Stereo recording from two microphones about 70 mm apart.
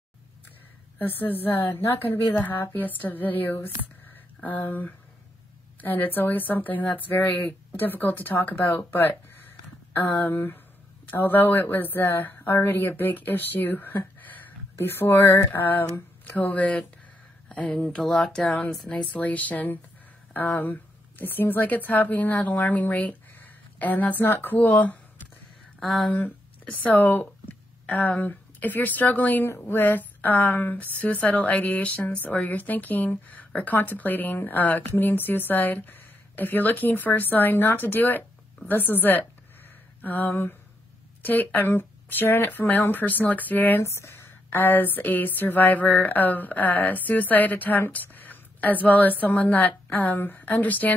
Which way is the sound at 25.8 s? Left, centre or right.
Centre.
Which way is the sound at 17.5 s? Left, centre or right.
Centre.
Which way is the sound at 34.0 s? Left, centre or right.
Left.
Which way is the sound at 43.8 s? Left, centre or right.
Left.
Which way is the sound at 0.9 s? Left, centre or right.
Left.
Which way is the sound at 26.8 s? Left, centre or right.
Left.